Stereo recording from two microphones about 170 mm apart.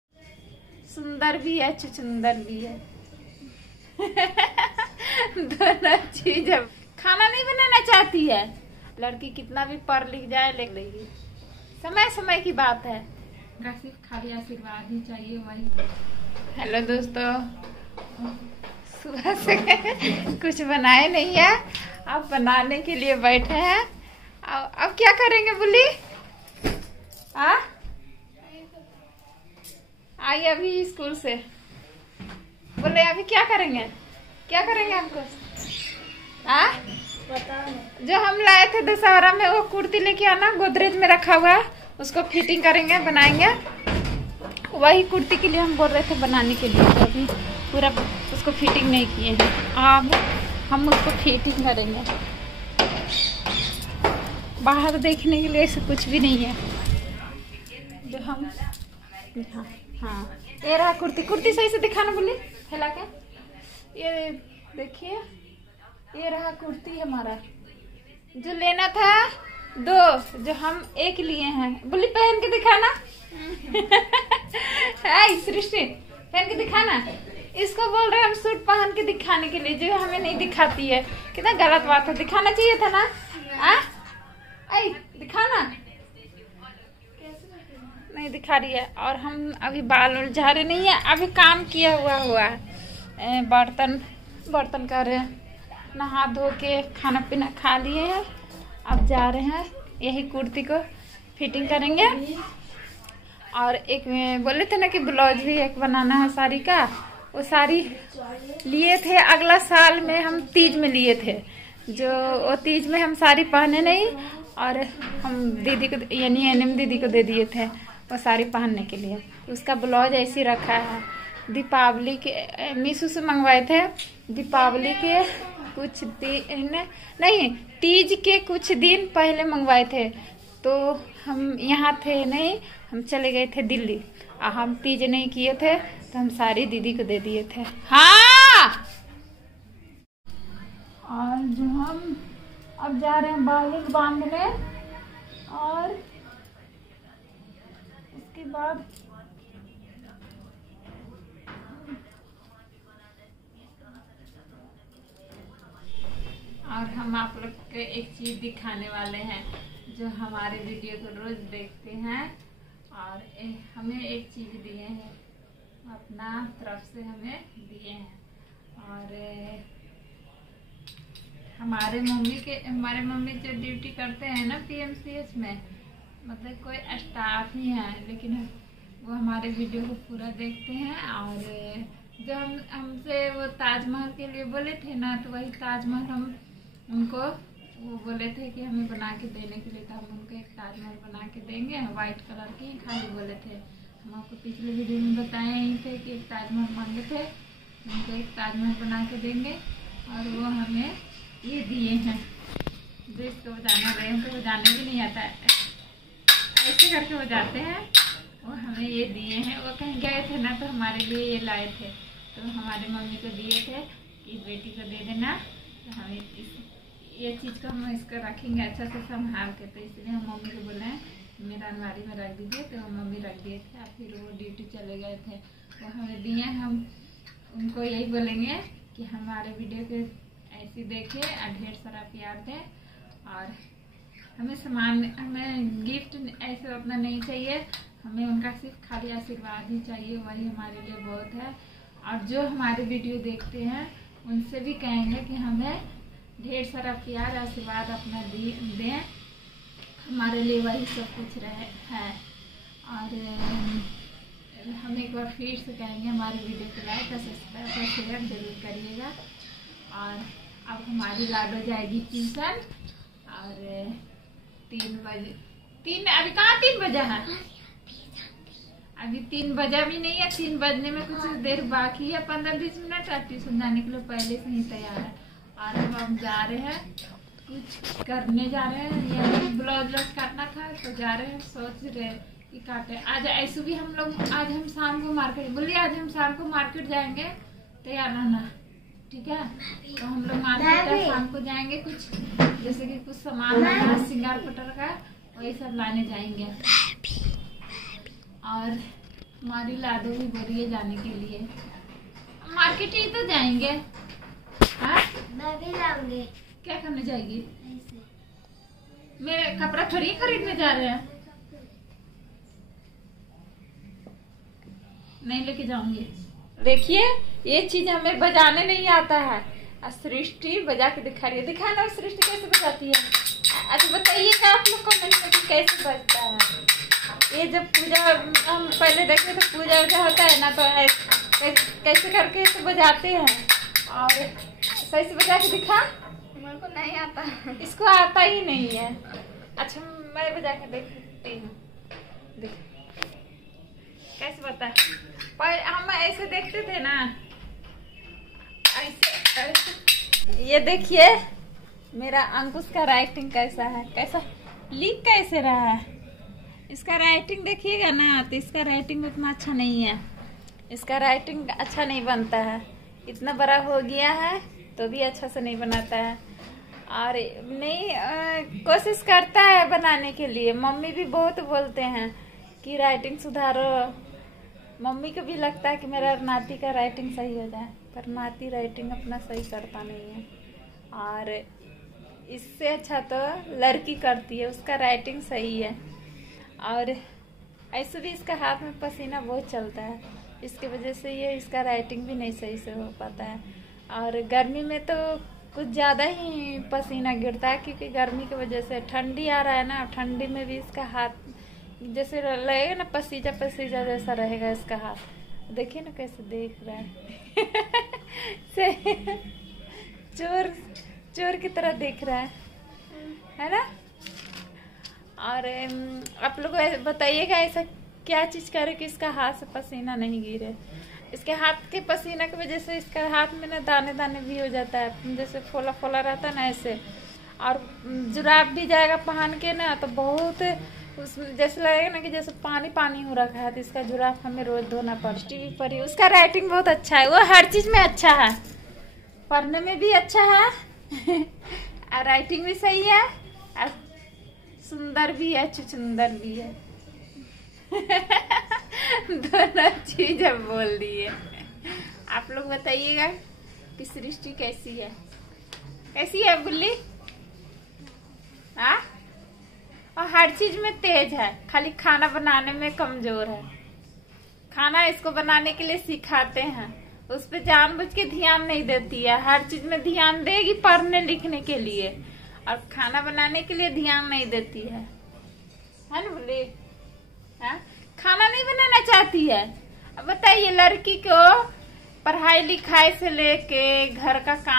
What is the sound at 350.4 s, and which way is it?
A woman's voice, 10° left (ahead or behind).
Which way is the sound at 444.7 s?
15° left (ahead or behind).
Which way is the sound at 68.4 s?
10° left (ahead or behind).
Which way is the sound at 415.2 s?
10° left (ahead or behind).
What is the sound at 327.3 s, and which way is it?
Speech, 20° right (ahead or behind).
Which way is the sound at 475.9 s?
5° left (ahead or behind).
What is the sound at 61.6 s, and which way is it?
Speech, 10° left (ahead or behind).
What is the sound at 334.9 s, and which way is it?
A woman's voice, 15° right (ahead or behind).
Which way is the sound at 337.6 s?
20° right (ahead or behind).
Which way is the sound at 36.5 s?
Centre (ahead or behind).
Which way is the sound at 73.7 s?
10° left (ahead or behind).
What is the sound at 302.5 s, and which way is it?
A woman's voice, centre (ahead or behind).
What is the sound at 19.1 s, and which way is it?
A woman's voice, centre (ahead or behind).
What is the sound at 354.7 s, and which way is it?
A woman's voice, 35° left (ahead or behind).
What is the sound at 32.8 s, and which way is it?
A woman's voice, 5° left (ahead or behind).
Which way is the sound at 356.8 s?
40° left (ahead or behind).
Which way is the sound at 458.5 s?
15° left (ahead or behind).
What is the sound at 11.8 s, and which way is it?
A woman's voice, 5° left (ahead or behind).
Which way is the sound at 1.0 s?
15° left (ahead or behind).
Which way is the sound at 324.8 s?
5° left (ahead or behind).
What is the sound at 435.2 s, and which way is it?
A woman's voice, 25° right (ahead or behind).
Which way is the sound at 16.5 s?
Centre (ahead or behind).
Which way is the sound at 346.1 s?
10° right (ahead or behind).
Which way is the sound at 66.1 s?
15° left (ahead or behind).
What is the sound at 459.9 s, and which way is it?
A woman's voice, 15° left (ahead or behind).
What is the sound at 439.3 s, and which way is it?
A woman's voice, 20° left (ahead or behind).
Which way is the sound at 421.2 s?
10° left (ahead or behind).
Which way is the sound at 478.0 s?
15° left (ahead or behind).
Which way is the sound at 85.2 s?
10° left (ahead or behind).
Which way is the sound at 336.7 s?
10° left (ahead or behind).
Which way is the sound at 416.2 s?
10° left (ahead or behind).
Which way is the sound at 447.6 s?
10° left (ahead or behind).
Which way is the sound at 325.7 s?
5° left (ahead or behind).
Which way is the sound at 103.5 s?
10° right (ahead or behind).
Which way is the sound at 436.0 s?
15° right (ahead or behind).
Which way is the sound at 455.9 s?
15° left (ahead or behind).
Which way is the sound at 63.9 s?
10° left (ahead or behind).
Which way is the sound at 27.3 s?
5° right (ahead or behind).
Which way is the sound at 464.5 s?
10° left (ahead or behind).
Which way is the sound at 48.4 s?
5° right (ahead or behind).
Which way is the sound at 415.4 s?
10° left (ahead or behind).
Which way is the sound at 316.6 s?
25° right (ahead or behind).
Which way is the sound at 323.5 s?
25° right (ahead or behind).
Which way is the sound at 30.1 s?
10° left (ahead or behind).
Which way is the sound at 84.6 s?
20° left (ahead or behind).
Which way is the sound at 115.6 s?
10° right (ahead or behind).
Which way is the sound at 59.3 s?
5° right (ahead or behind).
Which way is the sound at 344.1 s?
5° right (ahead or behind).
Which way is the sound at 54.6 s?
5° right (ahead or behind).